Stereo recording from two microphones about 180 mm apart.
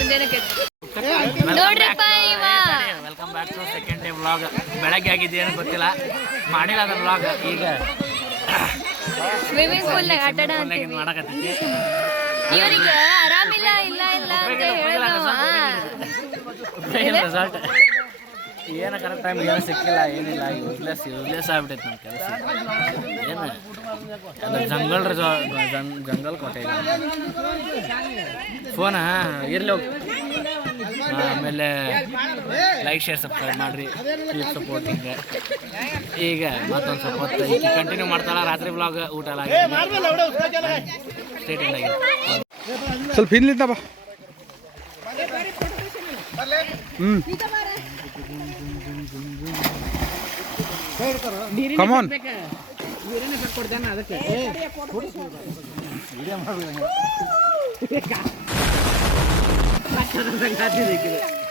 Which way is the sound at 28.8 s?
Centre (ahead or behind).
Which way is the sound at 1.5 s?
5° right (ahead or behind).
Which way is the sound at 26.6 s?
75° left (ahead or behind).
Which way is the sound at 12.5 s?
10° right (ahead or behind).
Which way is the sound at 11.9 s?
10° left (ahead or behind).